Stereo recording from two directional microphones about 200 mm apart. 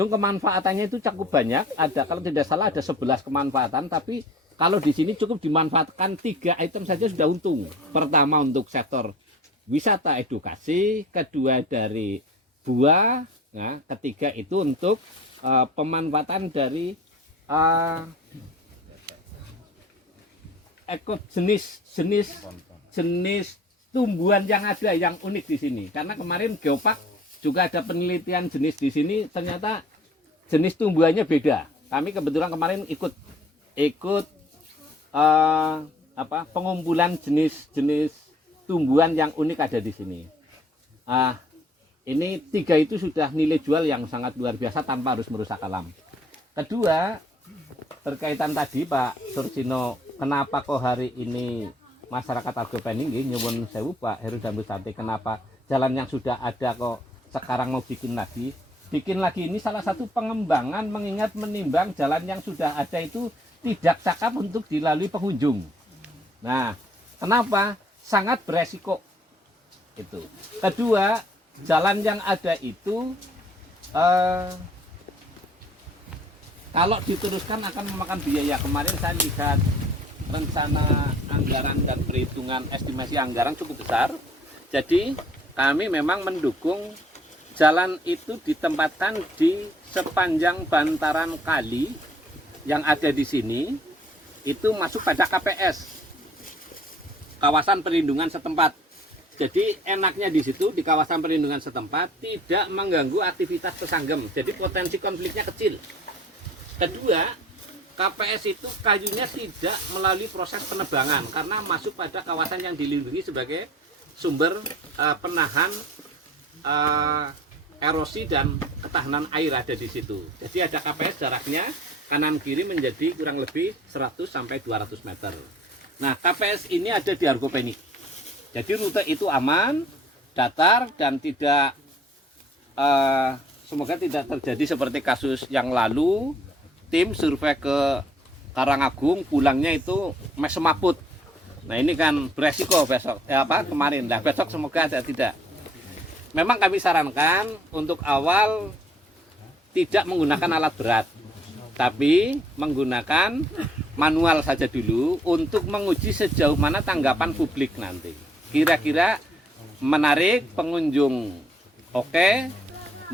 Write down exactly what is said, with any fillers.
Kemanfaatannya itu cukup banyak. Ada, kalau tidak salah ada sebelas kemanfaatan, tapi kalau di sini cukup dimanfaatkan tiga item saja sudah untung. Pertama untuk sektor wisata edukasi, kedua dari buah, nah, ketiga itu untuk uh, pemanfaatan dari uh, eko jenis jenis jenis tumbuhan yang ada yang unik di sini. Karena kemarin Geopark juga ada penelitian jenis di sini, ternyata jenis tumbuhannya beda. Kami kebetulan kemarin ikut ikut uh, apa pengumpulan jenis-jenis tumbuhan yang unik ada di sini. Ah, uh, ini tiga itu sudah nilai jual yang sangat luar biasa tanpa harus merusak alam. Kedua, berkaitan tadi Pak Sursino, kenapa kok hari ini masyarakat Argopeni nggih nyuwun sewu Pak Heru Dambu Santi, kenapa jalan yang sudah ada kok sekarang mau bikin lagi? Bikin lagi ini salah satu pengembangan, mengingat menimbang jalan yang sudah ada itu tidak cakap untuk dilalui pengunjung. Nah, kenapa? Sangat beresiko itu. Kedua, jalan yang ada itu eh, kalau diteruskan akan memakan biaya. Kemarin saya lihat rencana anggaran dan perhitungan estimasi anggaran cukup besar. Jadi kami memang mendukung jalan itu ditempatkan di sepanjang bantaran kali yang ada di sini, itu masuk pada K P S, kawasan perlindungan setempat. Jadi enaknya di situ di kawasan perlindungan setempat tidak mengganggu aktivitas pesanggem. Jadi potensi konfliknya kecil. Kedua, K P S itu kayunya tidak melalui proses penebangan karena masuk pada kawasan yang dilindungi sebagai sumber uh, penahan uh, erosi dan ketahanan air ada di situ. Jadi ada K P S jaraknya kanan kiri menjadi kurang lebih seratus sampai dua ratus meter. Nah, K P S ini ada di Argopeni. Jadi rute itu aman, datar dan tidak uh, semoga tidak terjadi seperti kasus yang lalu. Tim survei ke Karangagung pulangnya itu mes semaput. Nah, ini kan beresiko besok. Ya apa kemarin. Nah, besok semoga ada tidak. Memang kami sarankan untuk awal tidak menggunakan alat berat, tapi menggunakan manual saja dulu untuk menguji sejauh mana tanggapan publik nanti. Kira-kira menarik pengunjung oke,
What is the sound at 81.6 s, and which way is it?
Speech, 35° right (ahead or behind).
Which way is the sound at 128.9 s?
15° left (ahead or behind).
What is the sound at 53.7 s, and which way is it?
Speech, 10° left (ahead or behind).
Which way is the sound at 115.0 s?
20° right (ahead or behind).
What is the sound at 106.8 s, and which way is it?
Speech, 35° right (ahead or behind).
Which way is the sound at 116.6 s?
20° right (ahead or behind).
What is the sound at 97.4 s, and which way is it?
Speech, 25° right (ahead or behind).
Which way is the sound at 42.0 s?
15° right (ahead or behind).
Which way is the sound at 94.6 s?
10° right (ahead or behind).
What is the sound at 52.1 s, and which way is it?
Speech, 15° left (ahead or behind).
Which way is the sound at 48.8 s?
10° left (ahead or behind).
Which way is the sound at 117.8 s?
20° right (ahead or behind).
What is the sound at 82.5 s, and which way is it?
Speech, 25° right (ahead or behind).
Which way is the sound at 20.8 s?
30° left (ahead or behind).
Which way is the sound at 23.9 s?
45° left (ahead or behind).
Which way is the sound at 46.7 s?
15° right (ahead or behind).